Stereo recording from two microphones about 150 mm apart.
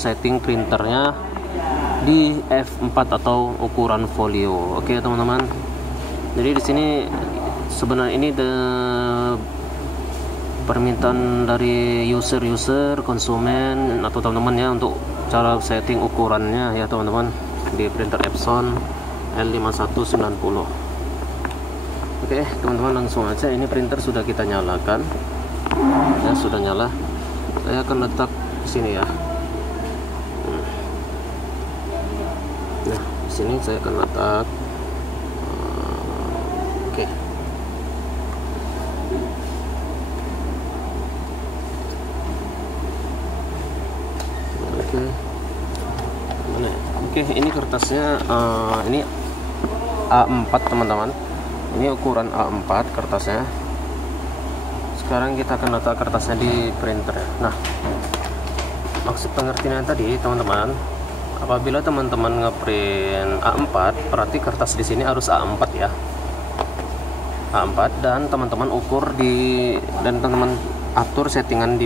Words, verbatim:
setting printernya di F empat atau ukuran folio. Oke teman-teman, jadi di sini sebenarnya ini the permintaan dari user-user, konsumen atau teman-teman ya, untuk cara setting ukurannya ya teman-teman, di printer Epson L lima satu sembilan nol. Oke teman-teman, langsung aja. Ini printer sudah kita nyalakan ya, sudah nyala. Saya akan letak di sini ya. Nah, di sini saya akan letak. Oke. Oke. Mana? Oke, ini kertasnya uh, ini A empat teman-teman. Ini ukuran A empat kertasnya. Sekarang kita akan letak kertasnya di printer ya. Nah, maksud pengertian tadi teman-teman, apabila teman-teman ngeprint A empat, berarti kertas di sini harus A empat ya, A empat, dan teman-teman ukur di dan teman-teman atur settingan di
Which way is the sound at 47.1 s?
50° left (ahead or behind).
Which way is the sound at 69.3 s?
15° left (ahead or behind).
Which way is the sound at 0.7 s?
30° left (ahead or behind).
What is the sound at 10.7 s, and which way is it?
Speech, centre (ahead or behind).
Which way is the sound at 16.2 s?
20° left (ahead or behind).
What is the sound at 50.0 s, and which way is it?
Speech, 5° left (ahead or behind).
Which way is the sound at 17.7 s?
5° left (ahead or behind).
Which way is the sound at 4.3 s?
15° left (ahead or behind).